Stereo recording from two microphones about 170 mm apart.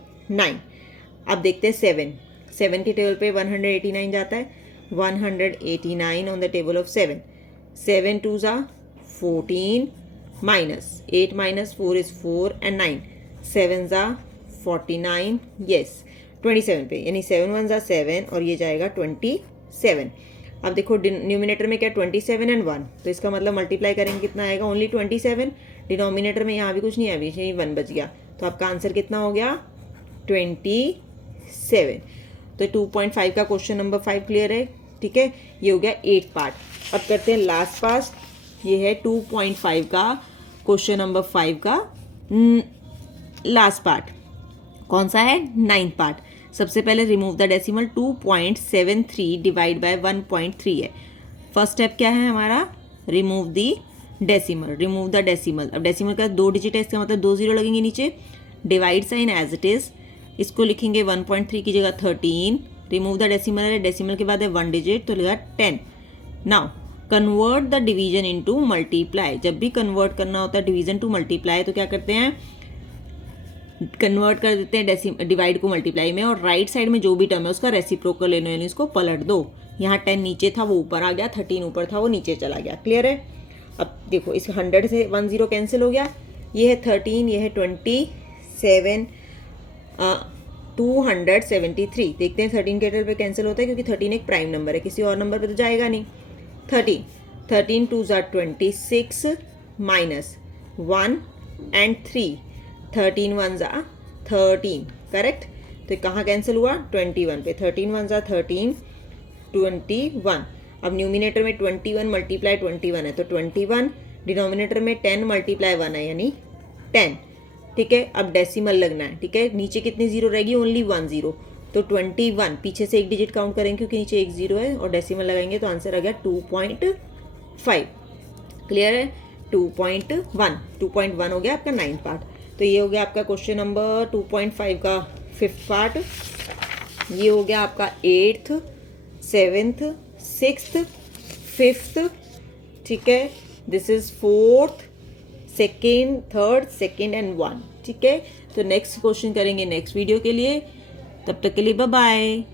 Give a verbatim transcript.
Nine. अब देखते हैं सेवन, सेवन के टेबल पे वन हंड्रेड एटी नाइन जाता है, one hundred eighty nine on the table of seven, seven to ज़ा fourteen minus eight minus four is four and nine, seven ज़ा forty nine, yes twenty seven पे, यानी seven one ज़ा seven और ये जाएगा ट्वेंटी सेवन। अब देखो न्यूमिनेटर में क्या ट्वेंटी सेवन एंड वन, तो इसका मतलब मल्टीप्लाई करेंगे कितना आएगा, ओनली ट्वेंटी सेवन। डिनोमिनेटर में यहाँ भी कुछ नहीं है, बीच में वन बच गया, तो आपका आंसर कितना हो गया ट्वेंटी सेवन। तो टू पॉइंट फाइव का क्वेश्चन नंबर फाइव क्लियर है, ठीक है। ये हो गया एट पार्ट। अब करते हैं लास्ट पार्ट, ये है टू पॉइंट फाइव का क्वेश्चन नंबर फाइव का लास्ट पार्ट। कौन सा है, नाइन्थ पार्ट। सबसे पहले remove the decimal, two point seven three divide by one point three है। फर्स्ट स्टेप क्या है हमारा, remove the decimal, remove the decimal. अब डेसिमल का दो डिजिट है, इसका मतलब दो जीरो लगेंगे नीचे, divide sign as it is, इसको लिखेंगे वन पॉइंट थ्री की जगह थर्टीन, रिमूव द डेसिमल है, डेसिमल के बाद है वन डिजिट तो लगा ten. Now convert the division into multiply. जब भी कन्वर्ट करना होता है डिवीजन टू मल्टीप्लाई तो क्या करते हैं, कन्वर्ट कर देते हैं डेसिम डिवाइड को मल्टीप्लाई में, और राइट साइड में जो भी टर्म है उसका रेसिप्रोकल लेना है, इसको पलट दो। यहाँ टेन नीचे था वो ऊपर आ गया, थर्टीन ऊपर था वो नीचे चला गया, क्लियर है। अब देखो इस हंड्रेड से वन जीरो कैंसिल हो गया, ये है थर्टीन, ये है twenty seven, two hundred seventy three. देखते हैं थर्टीन के टेबल पे कैंसिल होता है क्योंकि थर्टीन एक प्राइम नंबर है, किसी और नंबर पे तो जाएगा नहीं। थर्टीन थर्टीन टू ज़ा twenty six minus one and three, thirteen one ज़ा थर्टीन, करेक्ट। तो कहाँ कैंसिल हुआ, ट्वेंटी वन पे, थर्टीन वन ज़ा थर्टीन, ट्वेंटी वन। अब न्यूमिनेटर में twenty one multiply twenty one है तो ट्वेंटी वन, डिनोमिनेटर में टेन मल्टीप्लाई वन है यानी टेन, ठीक है। अब डेसिमल लगना है, ठीक है। नीचे कितनी जीरो रहेगी, ओनली वन जीरो, तो ट्वेंटी वन, पीछे से एक डिजिट काउंट करेंगे क्योंकि नीचे एक जीरो है, और डेसिमल लगाएंगे तो आंसर आ गया टू पॉइंट फाइव, क्लियर है। Two point one, two point one हो गया आपका नाइन्थ पार्ट। तो ये हो गया आपका question number two point five का फिफ्थ पार्ट। ये हो गया आपका एट्थ, सेवेंथ, सिक्स्थ, फिफ्थ, ठीक है। This is fourth, second, third, second and one, ठीक है। तो नेक्स्ट क्वेश्चन करेंगे नेक्स्ट वीडियो के लिए, तब तक के लिए बाय बाय।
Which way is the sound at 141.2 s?
50° left (ahead or behind).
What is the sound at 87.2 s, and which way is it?
A woman's voice, 50° left (ahead or behind).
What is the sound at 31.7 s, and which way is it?
A woman's voice, 45° left (ahead or behind).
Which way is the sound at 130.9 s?
50° left (ahead or behind).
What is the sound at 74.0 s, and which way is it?
A woman's voice, 40° left (ahead or behind).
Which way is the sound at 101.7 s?
45° left (ahead or behind).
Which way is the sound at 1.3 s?
45° left (ahead or behind).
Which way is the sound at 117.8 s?
45° left (ahead or behind).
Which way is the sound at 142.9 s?
45° left (ahead or behind).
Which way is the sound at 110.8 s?
50° left (ahead or behind).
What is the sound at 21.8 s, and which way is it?
A woman's voice, 50° left (ahead or behind).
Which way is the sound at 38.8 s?
40° left (ahead or behind).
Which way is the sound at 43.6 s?
40° left (ahead or behind).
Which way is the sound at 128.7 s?
55° left (ahead or behind).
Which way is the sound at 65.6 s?
45° left (ahead or behind).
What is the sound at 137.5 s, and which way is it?
A woman's voice, 45° left (ahead or behind).